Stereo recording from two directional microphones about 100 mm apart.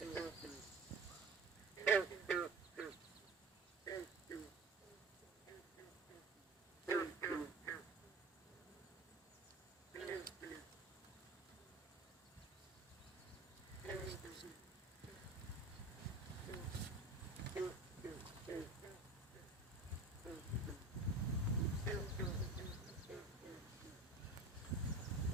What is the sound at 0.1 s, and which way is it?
Cricket, 15° left (ahead or behind).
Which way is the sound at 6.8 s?
30° left (ahead or behind).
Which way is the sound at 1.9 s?
5° left (ahead or behind).